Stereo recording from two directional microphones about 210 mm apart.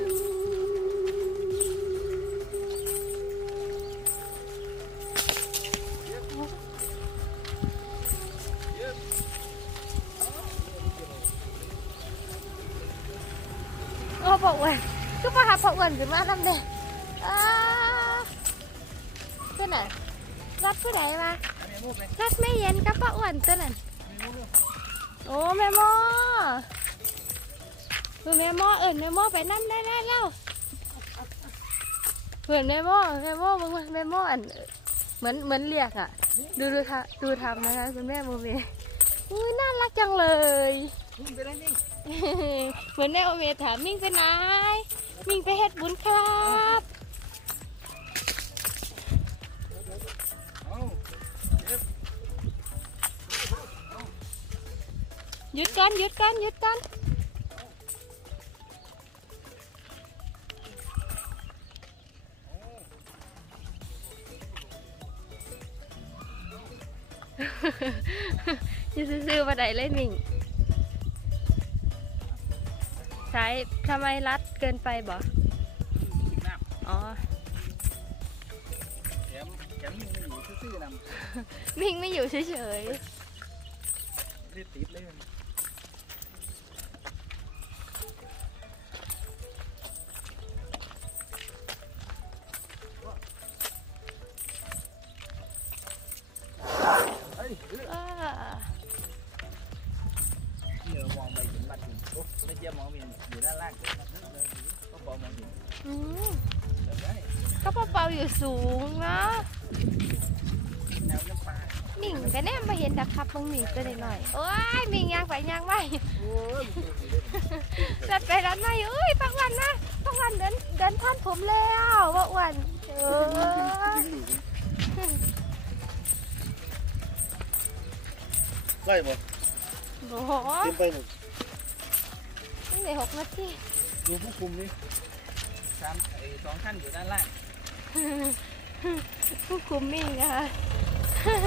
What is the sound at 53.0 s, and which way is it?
Dog, centre (ahead or behind).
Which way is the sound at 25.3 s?
5° left (ahead or behind).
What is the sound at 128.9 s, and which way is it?
Speech, 45° right (ahead or behind).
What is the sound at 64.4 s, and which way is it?
Music, 5° left (ahead or behind).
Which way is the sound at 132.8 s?
Centre (ahead or behind).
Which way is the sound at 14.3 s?
15° left (ahead or behind).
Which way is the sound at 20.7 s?
20° left (ahead or behind).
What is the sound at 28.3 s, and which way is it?
Speech, 25° left (ahead or behind).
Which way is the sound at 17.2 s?
15° left (ahead or behind).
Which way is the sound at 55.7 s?
30° left (ahead or behind).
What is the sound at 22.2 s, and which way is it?
Speech, centre (ahead or behind).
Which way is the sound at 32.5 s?
25° left (ahead or behind).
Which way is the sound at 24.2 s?
10° right (ahead or behind).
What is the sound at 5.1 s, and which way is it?
Music, 25° right (ahead or behind).